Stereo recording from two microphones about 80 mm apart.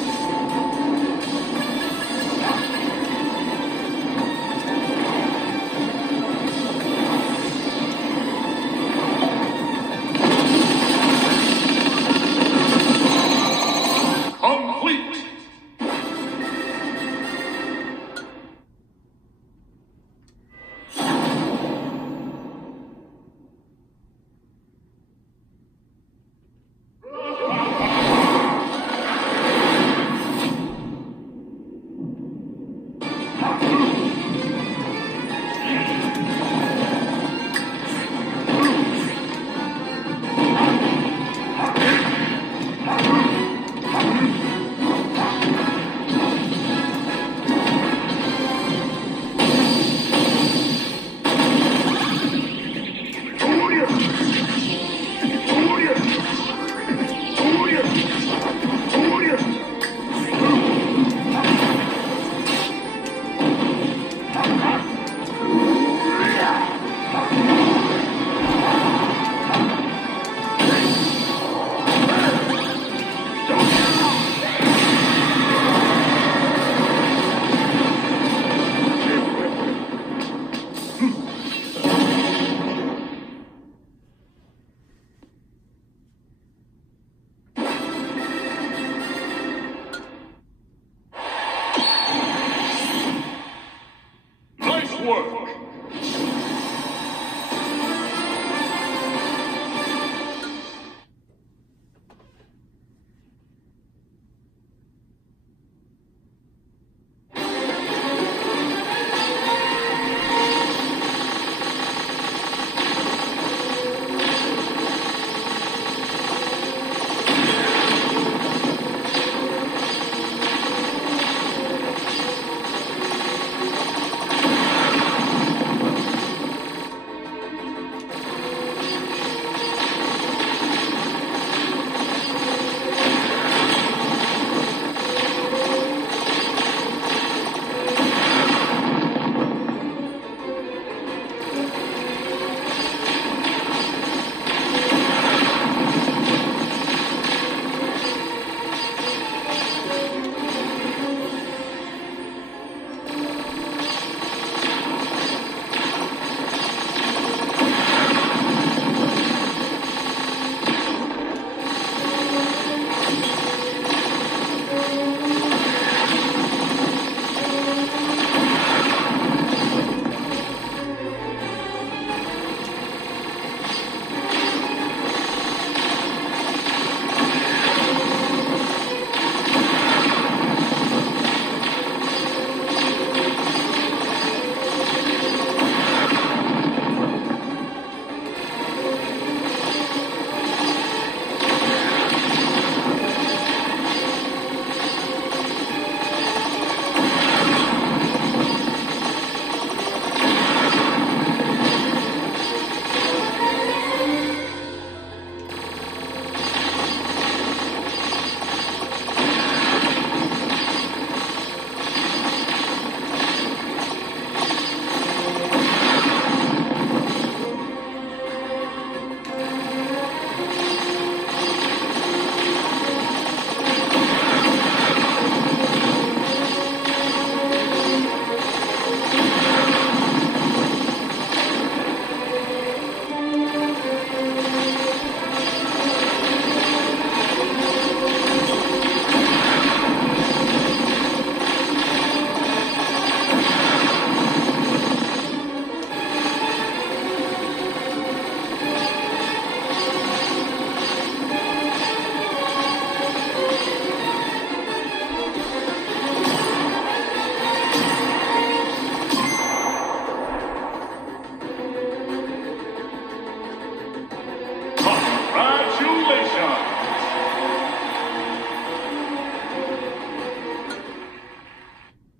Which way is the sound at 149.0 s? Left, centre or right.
Centre.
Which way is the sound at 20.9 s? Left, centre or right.
Left.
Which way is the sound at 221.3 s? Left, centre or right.
Centre.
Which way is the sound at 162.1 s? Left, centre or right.
Left.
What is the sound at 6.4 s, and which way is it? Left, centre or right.
Music, left.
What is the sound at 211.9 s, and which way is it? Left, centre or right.
Train, centre.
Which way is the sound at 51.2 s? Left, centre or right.
Centre.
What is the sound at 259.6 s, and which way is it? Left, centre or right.
Music, left.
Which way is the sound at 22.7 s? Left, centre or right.
Left.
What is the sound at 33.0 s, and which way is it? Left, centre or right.
Music, centre.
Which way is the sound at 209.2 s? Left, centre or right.
Centre.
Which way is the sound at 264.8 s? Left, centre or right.
Left.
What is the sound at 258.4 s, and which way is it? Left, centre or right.
Printer, left.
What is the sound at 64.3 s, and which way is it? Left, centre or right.
Smash, centre.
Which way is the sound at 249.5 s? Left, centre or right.
Centre.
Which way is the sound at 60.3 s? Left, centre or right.
Left.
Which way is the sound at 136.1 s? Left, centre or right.
Centre.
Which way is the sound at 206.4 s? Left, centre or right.
Left.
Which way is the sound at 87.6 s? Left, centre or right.
Centre.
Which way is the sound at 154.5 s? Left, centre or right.
Centre.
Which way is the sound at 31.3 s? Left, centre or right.
Left.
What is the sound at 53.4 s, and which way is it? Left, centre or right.
Television, centre.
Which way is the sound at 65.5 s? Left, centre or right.
Left.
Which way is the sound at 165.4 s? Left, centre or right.
Centre.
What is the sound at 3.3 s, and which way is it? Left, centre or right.
Train, centre.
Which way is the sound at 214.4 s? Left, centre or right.
Centre.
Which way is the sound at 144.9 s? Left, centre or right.
Left.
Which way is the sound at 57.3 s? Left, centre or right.
Left.